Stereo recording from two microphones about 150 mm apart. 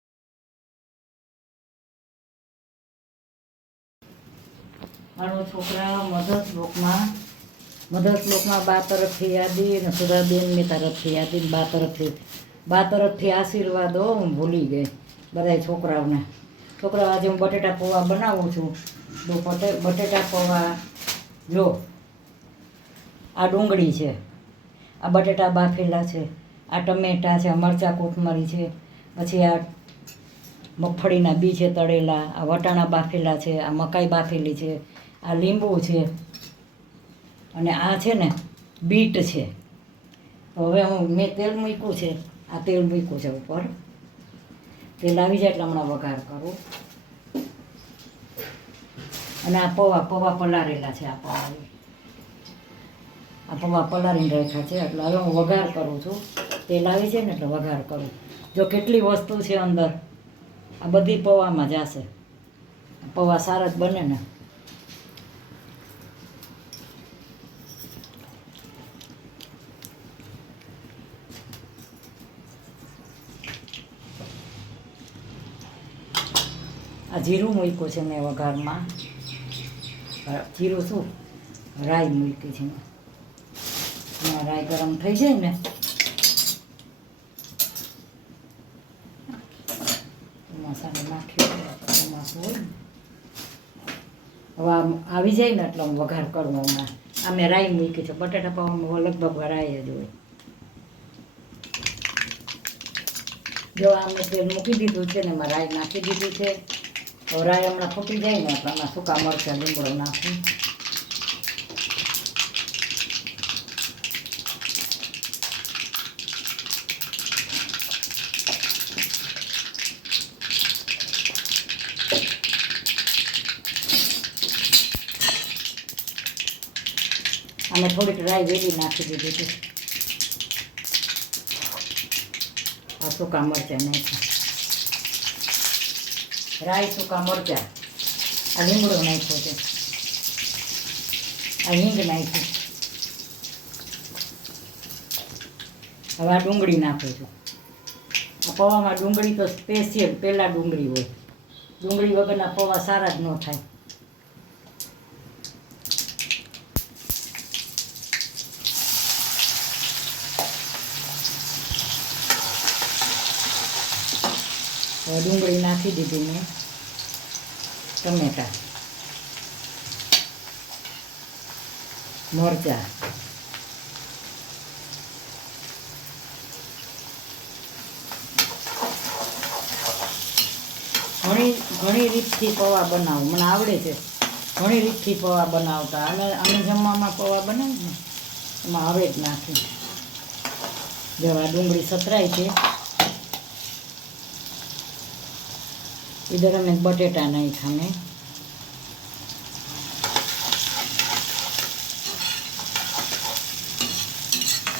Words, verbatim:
મારો છોકરા મધર શ્લોકમાં મધર શ્લોકમાં બા તરફથી યાદી અને સુધાબેનની તરફથી યાદી બા તરફથી બા તરફથી આશીર્વાદો હું ભૂલી ગઈ બધા છોકરાઓને. છોકરાઓ આજે હું બટેટા પૌવા બનાવું છું. જો બટેટા પૌવા જો આ ડુંગળી છે, આ બટેટા બાફેલા છે, આ ટમેટાં છે, મરચાં કોથમરી છે, પછી આ મગફળીના બી છે તળેલા, આ વટાણા બાફેલા છે, આ મકાઈ બાફેલી છે, આ લીંબુ છે અને આ છે ને બીટ છે. તો હવે હું મેં તેલ મૂક્યું છે, આ તેલ મૂક્યું છે ઉપર. તેલ આવી જાય એટલે હમણાં વઘાર કરું. અને આ પૌવા પૌવા પલાળેલા છે. આ પૌવા આ પૌવા પલાળીને રાખ્યા છે એટલે હવે હું વઘાર કરું છું. તેલ આવી જાય ને એટલે વઘાર કરું. જો કેટલી વસ્તુ છે અંદર, આ બધી પૌવામાં જશે. પૌવા સારા જ બને ને. આ જીરું મૂક્યું છે મેં વઘારમાં. જીરું શું રાઈ મૂકી છે. રાઈ ગરમ થઈ જાય ને મસાલો નાખ્યો ચોમાસું હોય ને. હવે આવી જાય ને એટલે હું વઘાર કરું. હમણાં આ મેં રાઈ મૂકી છે. બટાટા પૌવામાં લગભગ રાઈ જ હોય. જો આ મેં તેલ મૂકી દીધું છે ને એમાં રાઈ નાખી દીધી છે. તો રાઈ હમણાં ફૂટી જાય ને એટલે આમાં સૂકા મરચાં લીમડો નાખું. અમે થોડીક રાઈ વેલી નાખી દીધી હતી. આ સૂકા મરચાં નાખ્યા. રાઈ સૂકા મરચાં, આ લીમડો નાખ્યો છે, આ હિંગ નાખ્યું. હવે આ ડુંગળી નાખું છું. આ પૌવામાં ડુંગળી તો સ્પેશિયલ પહેલાં ડુંગળી હોય. ડુંગળી વગરના પૌવા સારા જ ન થાય. ડુંગળી નાખી દીધી મેં. ટમેટાં, મરચાં, ઘણી ઘણી રીતથી પૌવા બનાવું. મને આવડે છે ઘણી રીતથી પૌવા બનાવતા. અને અમે જમવામાં પૌવા બનાવીએ ને એમાં હવે જ નાખી. જેવા ડુંગળી સતરાય છે इधर हमें बटेटा नहीं खाने.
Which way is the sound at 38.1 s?
40° right (ahead or behind).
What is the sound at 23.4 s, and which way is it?
Speech, 25° right (ahead or behind).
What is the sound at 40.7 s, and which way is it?
Speech, 35° right (ahead or behind).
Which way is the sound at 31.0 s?
45° right (ahead or behind).